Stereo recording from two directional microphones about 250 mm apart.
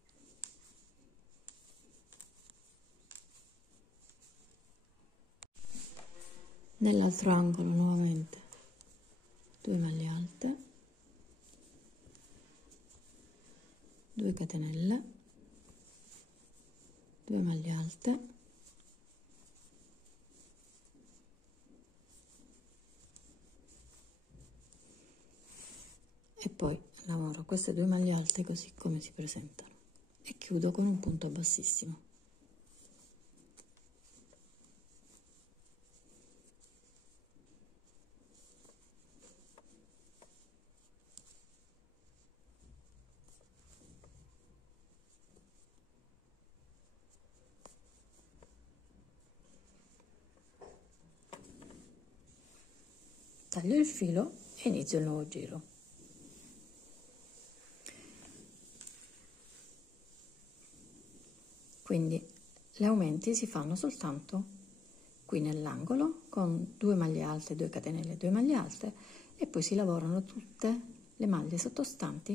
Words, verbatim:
Nell'altro angolo nuovamente due maglie alte, due catenelle, due maglie alte, e poi lavoro queste due maglie alte così come si presentano e chiudo con un punto bassissimo. Taglio il filo e inizio il nuovo giro. Quindi gli aumenti si fanno soltanto qui nell'angolo con due maglie alte, due catenelle, due maglie alte, e poi si lavorano tutte le maglie sottostanti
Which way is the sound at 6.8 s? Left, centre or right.
Right.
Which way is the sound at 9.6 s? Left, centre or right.
Right.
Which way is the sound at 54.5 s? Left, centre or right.
Centre.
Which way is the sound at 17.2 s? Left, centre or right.
Right.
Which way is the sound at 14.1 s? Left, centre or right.
Right.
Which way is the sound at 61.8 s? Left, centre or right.
Centre.